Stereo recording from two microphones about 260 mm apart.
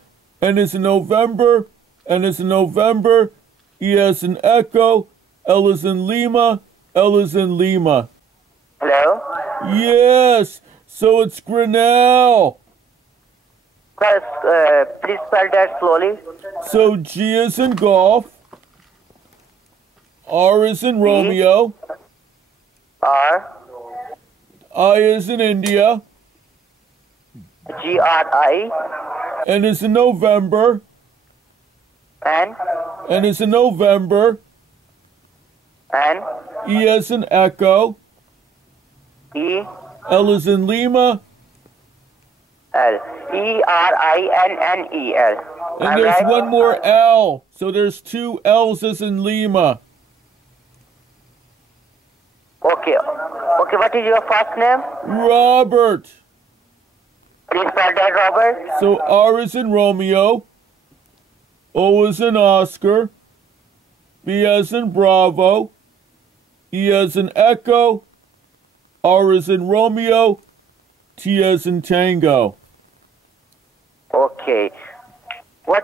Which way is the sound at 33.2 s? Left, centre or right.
Centre.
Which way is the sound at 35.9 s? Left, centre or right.
Centre.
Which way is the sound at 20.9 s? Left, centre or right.
Right.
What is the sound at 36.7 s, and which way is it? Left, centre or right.
A man's voice, centre.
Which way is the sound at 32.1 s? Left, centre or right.
Centre.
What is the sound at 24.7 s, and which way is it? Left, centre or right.
A man's voice, centre.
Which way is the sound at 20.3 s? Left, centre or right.
Centre.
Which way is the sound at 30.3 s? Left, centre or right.
Right.